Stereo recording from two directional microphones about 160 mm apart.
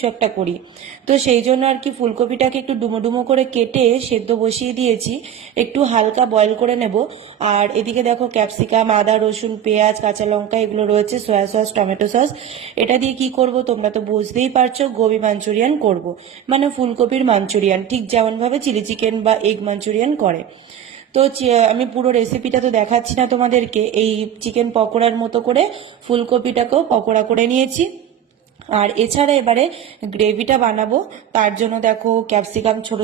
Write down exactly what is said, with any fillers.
একটা করি। তো সেই জন্য আর কি ফুলকপিটাকে একটু ডুমো ডুমো করে কেটে সেদ্ধ বসিয়ে দিয়েছি, একটু হালকা বয়েল করে নেব। আর এদিকে দেখো ক্যাপসিকাম, আদা, রসুন, পেঁয়াজ, কাঁচা লঙ্কা এগুলো রয়েছে, সয়া সস, টমেটো সস। এটা দিয়ে কি করব তোমরা তো বুঝতেই পারছো, গোবি মাঞ্চুরিয়ান করব, মানে ফুলকপির মাঞ্চুরিয়ান, ঠিক যেমন ভাবে চিলি চিকেন বা এগ মাঞ্চুরিয়ান করে। তো আমি পুরো রেসিপিটা তো দেখাচ্ছি না তোমাদেরকে, এই চিকেন পকোড়ার মতো করে ফুলকপিটাকেও পকোড়া করে নিয়েছি। আর এছাড়া এবারে গ্রেভিটা বানাবো, তার জন্য দেখো ক্যাপসিকাম ছোট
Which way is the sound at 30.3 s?
50° right (ahead or behind).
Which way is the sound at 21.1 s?
40° right (ahead or behind).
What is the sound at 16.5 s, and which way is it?
A woman's voice, 35° right (ahead or behind).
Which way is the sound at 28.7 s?
40° right (ahead or behind).